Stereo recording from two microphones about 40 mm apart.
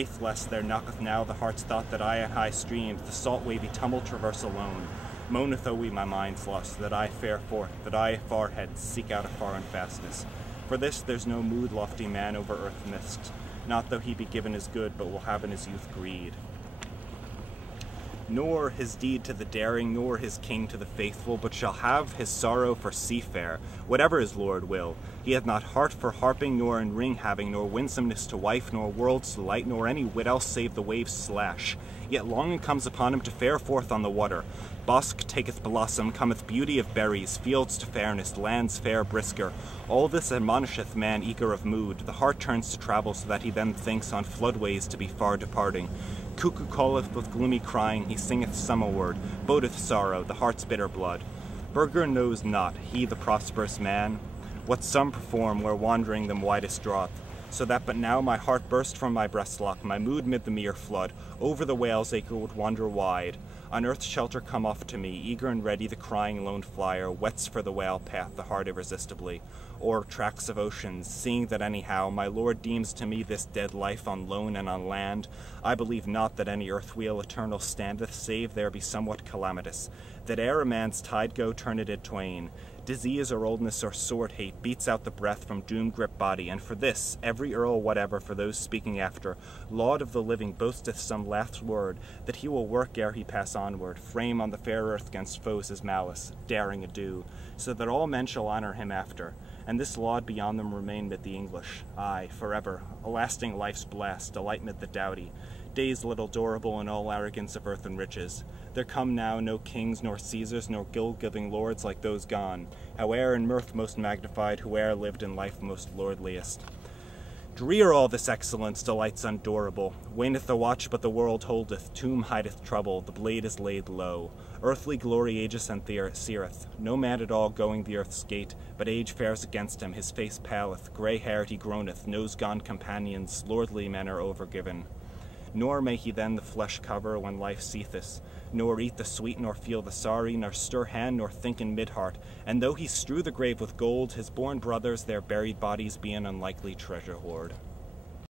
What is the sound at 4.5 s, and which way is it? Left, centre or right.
Speech, centre.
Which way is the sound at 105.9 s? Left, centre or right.
Centre.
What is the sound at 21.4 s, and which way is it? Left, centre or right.
Speech, centre.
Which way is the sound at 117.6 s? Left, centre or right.
Centre.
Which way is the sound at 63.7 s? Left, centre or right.
Centre.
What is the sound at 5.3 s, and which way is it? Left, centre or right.
Speech, centre.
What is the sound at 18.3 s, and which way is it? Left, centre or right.
Speech, centre.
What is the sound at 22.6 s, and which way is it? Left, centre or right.
Speech, centre.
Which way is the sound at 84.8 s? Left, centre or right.
Centre.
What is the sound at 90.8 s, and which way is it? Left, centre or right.
Speech, centre.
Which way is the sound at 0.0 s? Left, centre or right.
Centre.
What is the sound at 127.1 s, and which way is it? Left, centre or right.
Speech, centre.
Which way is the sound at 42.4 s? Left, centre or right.
Centre.